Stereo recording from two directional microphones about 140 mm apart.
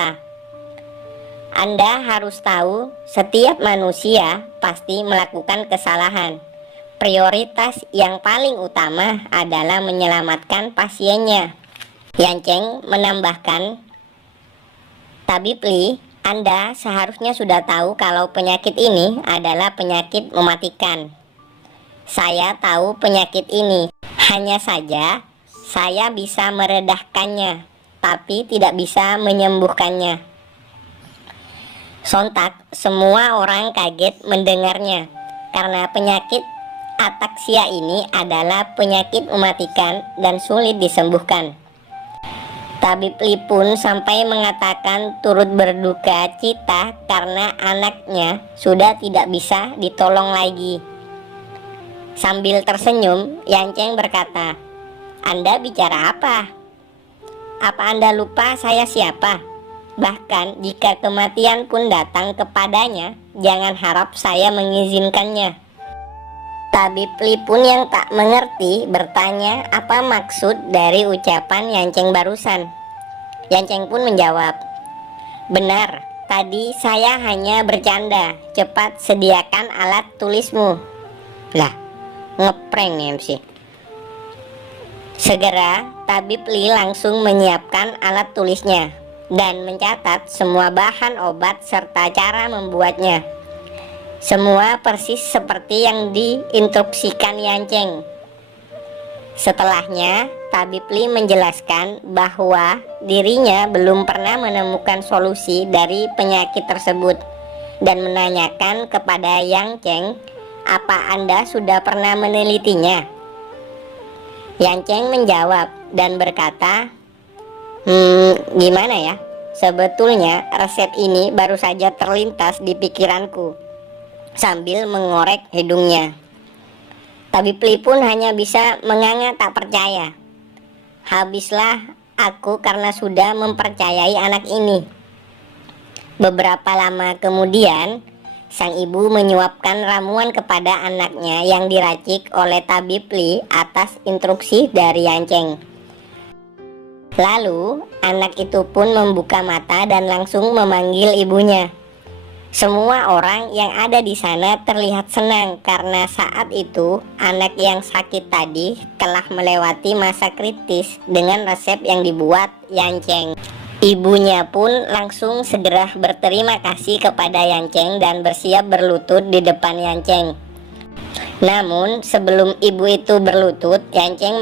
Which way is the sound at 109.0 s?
40° right (ahead or behind).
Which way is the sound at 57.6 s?
45° right (ahead or behind).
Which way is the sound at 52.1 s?
40° right (ahead or behind).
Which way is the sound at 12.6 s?
35° right (ahead or behind).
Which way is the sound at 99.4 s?
40° right (ahead or behind).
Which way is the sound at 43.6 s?
35° right (ahead or behind).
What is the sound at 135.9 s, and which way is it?
A man's voice, 40° right (ahead or behind).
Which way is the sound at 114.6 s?
40° right (ahead or behind).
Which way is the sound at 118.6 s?
40° right (ahead or behind).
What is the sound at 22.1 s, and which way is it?
A woman's voice, 40° right (ahead or behind).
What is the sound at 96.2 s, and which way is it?
A woman's voice, 40° right (ahead or behind).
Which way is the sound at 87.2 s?
40° right (ahead or behind).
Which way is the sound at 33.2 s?
45° right (ahead or behind).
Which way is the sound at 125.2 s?
45° right (ahead or behind).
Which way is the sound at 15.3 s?
45° right (ahead or behind).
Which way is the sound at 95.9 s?
30° right (ahead or behind).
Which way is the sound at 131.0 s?
40° right (ahead or behind).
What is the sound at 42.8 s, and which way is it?
A woman's voice, 35° right (ahead or behind).